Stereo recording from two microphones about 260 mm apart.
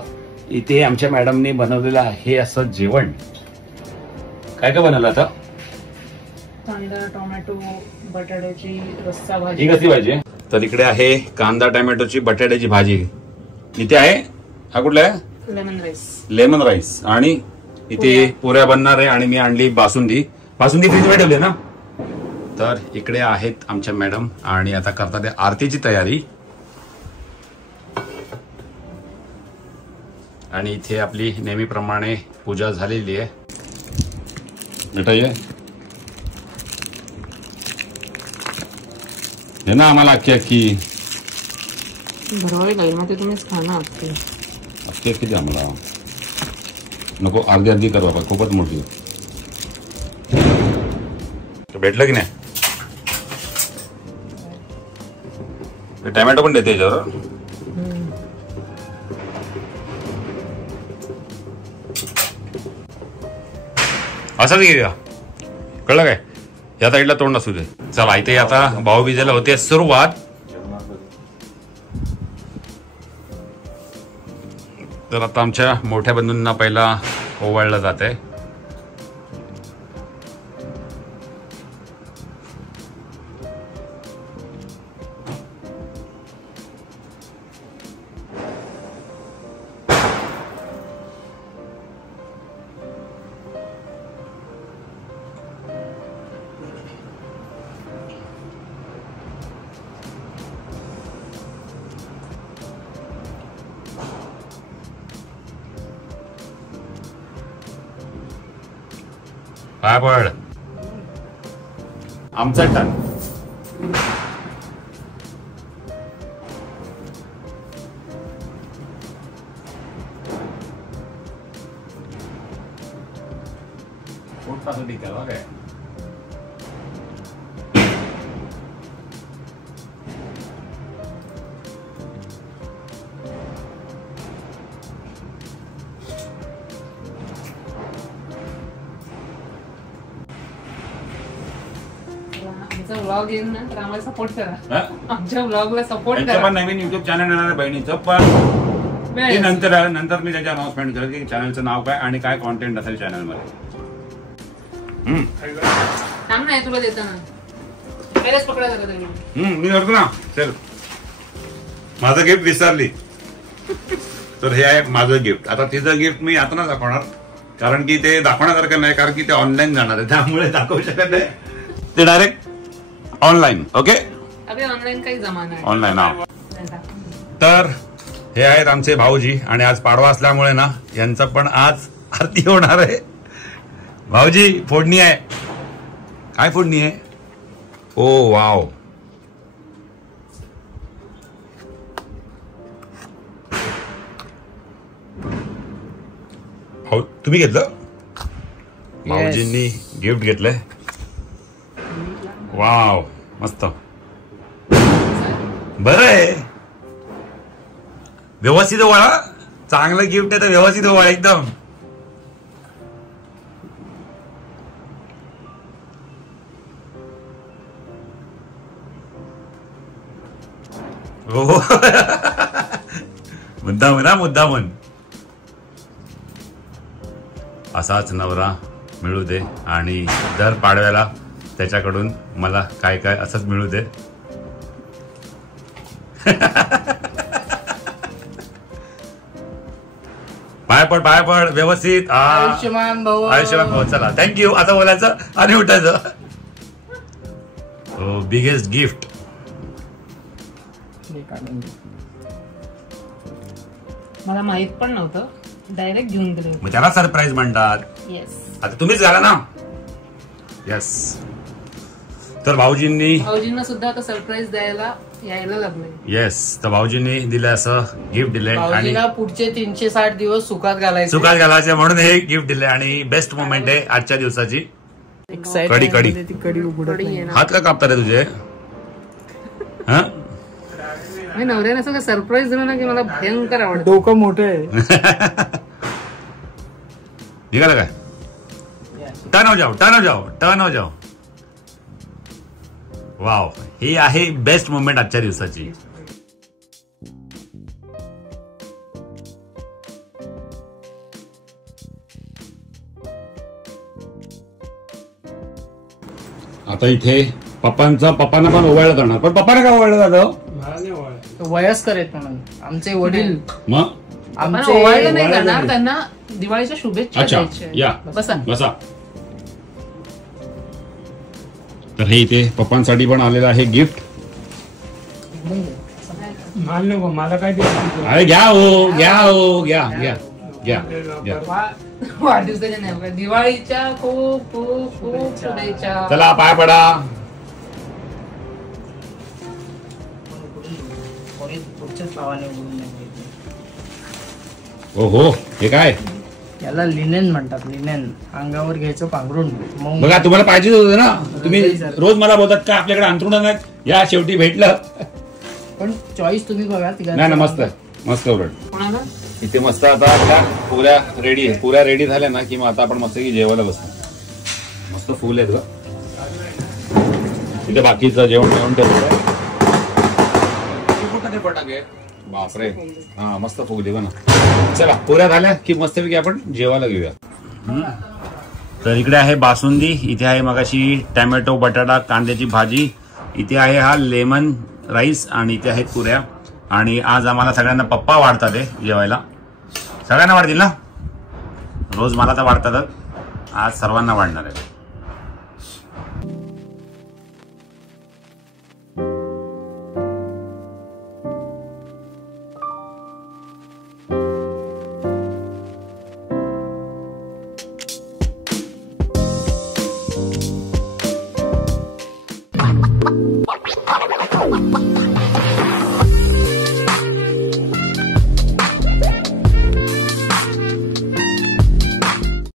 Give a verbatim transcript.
इथे आमच्या मॅडमने बनवलेलं आहे असं जेवण. काय काय बनवलं आता? कांदा टोमॅटो बटाट्याची रस्सा भाजी. ही कसली भाजी आहे? तर इकडे आहे कांदा टोमॅटोची बटाट्याची भाजी. इथे आहे हा कुठला आहे? Lemon rice. Lemon rice. आणि इथे पुऱ्या बनणार आहे आणि मी आणली बासुंदी. बासुंदी फ्रीज मध्ये ठेवली ना. तर इकडे आहेत आमच्या मॅडम आणि आता करतात आरतीची तयारी. आणि इथे आपली नेहमीप्रमाणे पूजा झालेली आहे. बेटा ये हे ना आम्हाला अख्खी अख्खी भरवावी लागेल. मग ते तुम्हीच खाना. अख्खी अख्खी अख्खी द्या आम्हाला. नको अर्धी अर्धी कर बाबा, खूपच मोठी. भेटलं की नाही? टोमॅटो पण देते याच्यावर. असंच घेऊया. कळलं काय? या साईडला तोंड असू दे. चला इथे आता भाऊबीजेला होते सुरुवात. तर आता आमच्या मोठ्या बंधूंना पहिला ओवाळलं जात आहे. पाय पड. आमचा टन. पोटासाठी त्याला काय व्लॉग येईल ना तर आम्हाला सपोर्ट करा. आमच्या व्लॉगला सपोर्ट करा. नवीन युट्यूब चॅनल येणार आहे बहिणीचं. पण ते नंतर नंतर मी त्याची अनाउन्समेंट करेल की चॅनलचं नाव काय आणि काय कॉन्टेंट असेल चॅनल मध्ये. सांग ना तुला देताना पहिलेच पकडा जरा. मी करतो ना. चल माझं गिफ्ट विसरली. तर हे आहे माझं गिफ्ट. आता तिचं गिफ्ट मी आता ना दाखवणार कारण की ते दाखवण्यासारखं नाही, कारण की ते ऑनलाईन जाणार आहे त्यामुळे दाखवू शकत नाही. ते डायरेक्ट ऑनलाईन. ओके अबे ऑनलाईन काही जमाना आहे. ऑनलाईन हा. तर हे आहेत आमचे भाऊजी आणि आज पाडवा असल्यामुळे ना यांचं पण आज आरती होणार आहे. भाऊजी फोडणी आहे. काय फोडणी आहे? ओ वाव. भाऊ तुम्ही घेतलं? भाऊजींनी गिफ्ट घेतलंय. वाव मस्त. बरं आहे. व्यवस्थित ओवाळा. चांगलं गिफ्ट आहे तर व्यवस्थित ओवाळा एकदम. हो मुद्दामन हा मुद्दामन. असाच नवरा मिळू दे आणि दर पाडव्याला त्याच्याकडून मला काय काय असंच मिळू दे. पाय पड पाय पड व्यवस्थित. आयुष्यमान भाऊ आयुष्यमान भाऊ. चला थँक्यू असं बोलायचं आणि उठायचं. हो बिगेस्ट गिफ्ट. मला माहित पण नव्हतं, डायरेक्ट घेऊन दिलं. मग त्याला सरप्राईज म्हणतात. येस आता तुम्हीच झाला ना. येस तर भाऊजींनी भाऊजींना सुद्धा आता सरप्राईज द्यायला यायला लागले. येस तर भाऊजींनी दिलं असं गिफ्ट दिले आणि पुढचे तीनशे साठ दिवस सुखात घालायचे सुखात घालायचे म्हणून हे गिफ्ट दिले. आणि बेस्ट मोमेंट आहे आजच्या दिवसाची. कडी कडी कडी हात का कापतात रे तुझे? हा नवऱ्याने असं सरप्राईज दिलं ना की मला भयंकर आवडतं. डोकं मोठं आहे. निघालं काय? टर्न हो जाओ टर्न हो जाओ टर्न हो जाओ. वाव ही आहे बेस्ट मोमेंट आजच्या दिवसाची. आता इथे पप्पांचा पप्पांना पण ओवाळलं जाणार. पण पप्पांना काय ओवाळलं जातं? वयस्कर आहेत म्हणून आमचे वडील. मग आमचे ओवाळलं नाही जाणार, त्यांना दिवाळीच्या शुभेच्छा द्यायच्या. या बसा बसा. तर हे इथे पप्पांसाठी पण आलेलं आहे गिफ्ट. मला काय अरे घ्या हो घ्या हो घ्या घ्या घ्या घ्या. वाढदिवसाच्या दिवाळीच्या खूप खूप खूप शुभेच्छा. चला पाय पडा. ओ हो हे काय? याला लिनेन म्हणतात. लिनेन अंगावर घ्यायचं पांघरून. बघा तुम्हाला पाहिजे होतं ना. तुम्ही रोज मला बोलतात का आपल्याकडे अंथरुण नाही. या शेवटी भेटलं. पण चॉईस तुम्ही बघा. नाही ना मस्त मस्त उलट इथे मस्त. आता पुऱ्या रेडी आहे. पुऱ्या रेडी झाल्या ना की मग आता आपण मस्त की जेवायला बसतो. मस्त फुल आहेत का तिथे. बाकीचं जेवण जेवण ठेवलं. फटाके बापरे. हा मस्त फुगली बघ ना. चला पुऱ्या झाल्या की मस्तपैकी आपण जेवायला घेऊया. तर इकडे आहे बासुंदी. इथे आहे मगाशी टॅमॅटो बटाटा कांद्याची भाजी. इथे आहे हा लेमन राईस आणि इथे आहेत पुऱ्या. आणि आज आम्हाला सगळ्यांना पप्पा वाढतात जेवायला. सगळ्यांना वाढतील ना. रोज मला तर वाढतातच, आज सर्वांना वाढणार आहे.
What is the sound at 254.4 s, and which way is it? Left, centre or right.
Speech, left.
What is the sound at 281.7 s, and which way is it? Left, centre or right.
Speech, centre.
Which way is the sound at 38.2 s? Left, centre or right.
Centre.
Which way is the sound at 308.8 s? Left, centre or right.
Centre.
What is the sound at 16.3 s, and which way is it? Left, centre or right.
A man's voice, centre.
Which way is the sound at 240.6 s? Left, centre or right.
Centre.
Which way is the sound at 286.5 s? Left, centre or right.
Centre.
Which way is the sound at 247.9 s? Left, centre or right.
Centre.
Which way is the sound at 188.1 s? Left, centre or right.
Centre.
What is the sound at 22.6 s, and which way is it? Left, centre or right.
Speech, centre.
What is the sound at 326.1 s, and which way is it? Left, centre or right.
Speech, centre.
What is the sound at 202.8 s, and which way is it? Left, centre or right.
Speech, centre.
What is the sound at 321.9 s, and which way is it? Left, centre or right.
A man's voice, centre.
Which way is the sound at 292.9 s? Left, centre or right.
Centre.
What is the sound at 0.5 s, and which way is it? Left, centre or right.
A man's voice, centre.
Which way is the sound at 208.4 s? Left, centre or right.
Centre.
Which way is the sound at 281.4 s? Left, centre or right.
Centre.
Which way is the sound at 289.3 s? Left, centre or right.
Centre.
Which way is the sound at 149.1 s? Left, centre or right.
Centre.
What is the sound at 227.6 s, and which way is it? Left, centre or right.
A man's voice, centre.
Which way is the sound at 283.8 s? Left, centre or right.
Centre.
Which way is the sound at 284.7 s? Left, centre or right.
Centre.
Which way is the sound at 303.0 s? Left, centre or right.
Centre.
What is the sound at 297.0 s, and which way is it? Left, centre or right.
Music, centre.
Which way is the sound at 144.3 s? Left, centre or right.
Centre.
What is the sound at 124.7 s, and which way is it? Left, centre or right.
Speech, centre.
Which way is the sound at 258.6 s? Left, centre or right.
Centre.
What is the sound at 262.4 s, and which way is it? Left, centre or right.
A man's voice, centre.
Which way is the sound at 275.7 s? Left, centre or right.
Centre.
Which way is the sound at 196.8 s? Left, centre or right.
Centre.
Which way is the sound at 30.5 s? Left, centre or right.
Centre.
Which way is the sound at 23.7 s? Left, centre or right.
Centre.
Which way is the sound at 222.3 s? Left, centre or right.
Centre.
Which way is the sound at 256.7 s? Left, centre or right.
Centre.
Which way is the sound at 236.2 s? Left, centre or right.
Centre.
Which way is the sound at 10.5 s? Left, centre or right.
Centre.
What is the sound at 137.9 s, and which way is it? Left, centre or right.
Music, centre.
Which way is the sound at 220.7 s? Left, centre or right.
Centre.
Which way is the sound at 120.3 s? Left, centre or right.
Centre.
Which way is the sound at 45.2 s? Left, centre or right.
Centre.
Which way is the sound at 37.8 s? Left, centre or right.
Centre.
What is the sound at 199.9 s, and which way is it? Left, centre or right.
A man's voice, centre.